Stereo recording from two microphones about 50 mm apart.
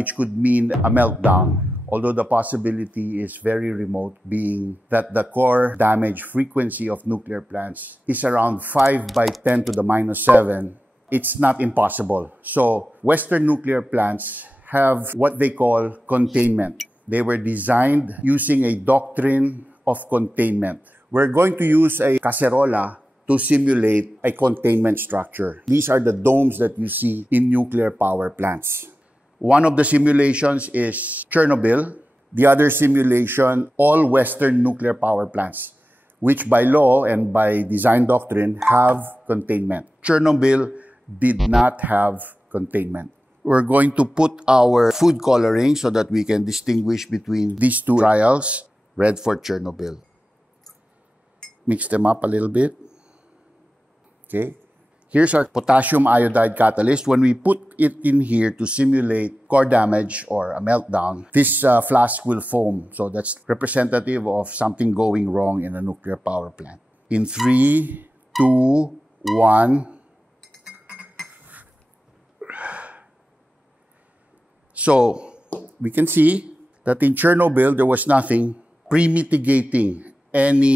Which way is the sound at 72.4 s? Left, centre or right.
Right.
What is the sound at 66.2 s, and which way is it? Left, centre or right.
Speech, right.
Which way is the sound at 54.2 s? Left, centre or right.
Right.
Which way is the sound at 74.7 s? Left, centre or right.
Right.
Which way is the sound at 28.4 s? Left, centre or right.
Right.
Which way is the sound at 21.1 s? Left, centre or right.
Right.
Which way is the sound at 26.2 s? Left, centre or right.
Right.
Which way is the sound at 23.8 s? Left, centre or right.
Right.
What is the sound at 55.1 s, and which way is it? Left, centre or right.
Speech, right.